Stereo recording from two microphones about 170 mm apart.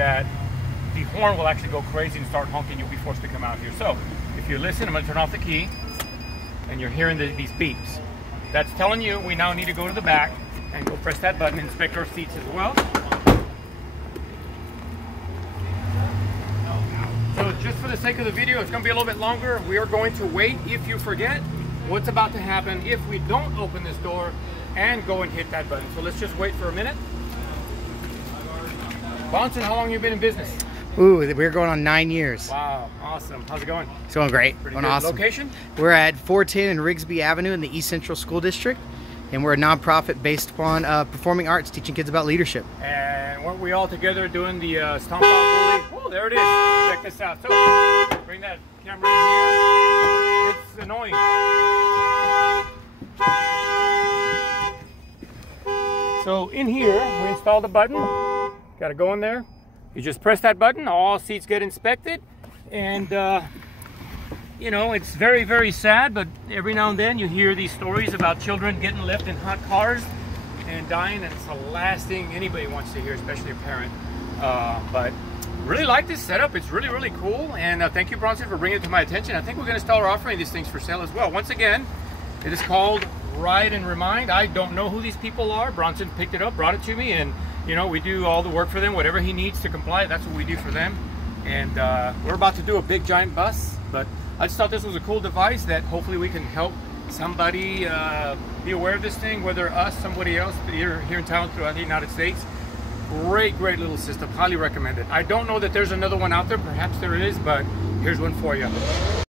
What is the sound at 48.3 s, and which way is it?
Speech, 10° right (ahead or behind).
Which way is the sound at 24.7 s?
10° right (ahead or behind).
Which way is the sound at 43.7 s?
10° right (ahead or behind).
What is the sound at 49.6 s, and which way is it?
Siren, 45° left (ahead or behind).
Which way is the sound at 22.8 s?
15° right (ahead or behind).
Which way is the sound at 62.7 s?
20° right (ahead or behind).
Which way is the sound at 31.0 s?
5° right (ahead or behind).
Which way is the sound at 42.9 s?
15° right (ahead or behind).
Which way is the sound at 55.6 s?
50° right (ahead or behind).